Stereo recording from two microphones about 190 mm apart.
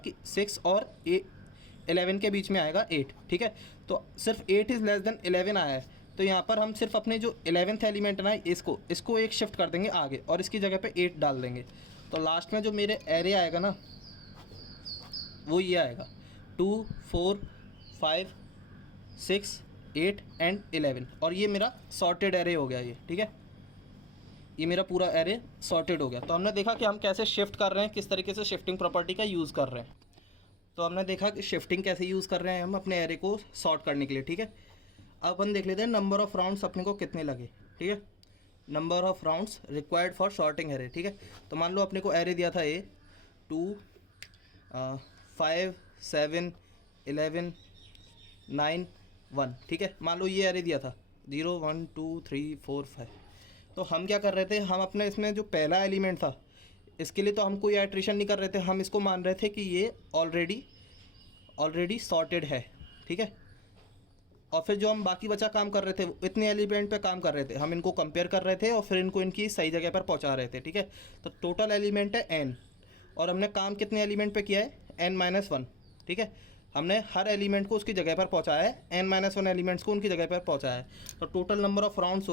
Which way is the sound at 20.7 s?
50° left (ahead or behind).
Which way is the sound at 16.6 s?
65° left (ahead or behind).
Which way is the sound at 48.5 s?
55° left (ahead or behind).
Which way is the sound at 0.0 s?
55° left (ahead or behind).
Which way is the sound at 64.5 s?
55° left (ahead or behind).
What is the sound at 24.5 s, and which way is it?
A man's voice, 50° left (ahead or behind).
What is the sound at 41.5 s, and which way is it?
A man's voice, 55° left (ahead or behind).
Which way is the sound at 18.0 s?
45° left (ahead or behind).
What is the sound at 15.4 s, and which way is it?
Speech, 60° left (ahead or behind).